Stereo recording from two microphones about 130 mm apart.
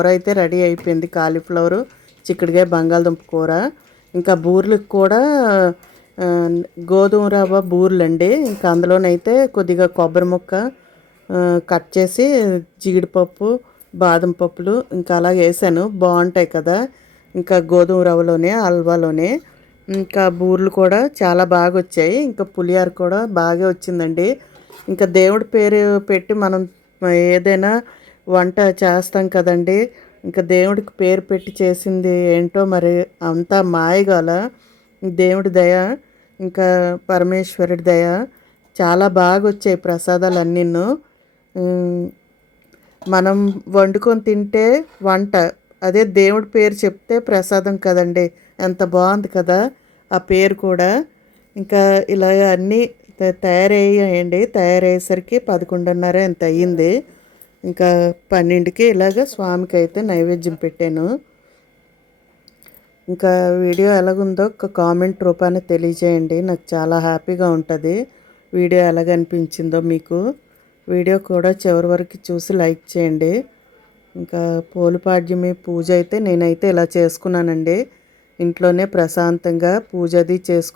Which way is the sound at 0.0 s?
30° left (ahead or behind).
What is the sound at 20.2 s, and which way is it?
Speech, 20° left (ahead or behind).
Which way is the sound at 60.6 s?
45° left (ahead or behind).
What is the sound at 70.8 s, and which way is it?
Speech, 50° left (ahead or behind).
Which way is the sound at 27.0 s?
35° left (ahead or behind).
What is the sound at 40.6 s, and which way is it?
Speech, 25° left (ahead or behind).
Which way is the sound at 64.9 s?
15° left (ahead or behind).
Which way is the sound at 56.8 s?
45° left (ahead or behind).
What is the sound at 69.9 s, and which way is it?
Speech, 40° left (ahead or behind).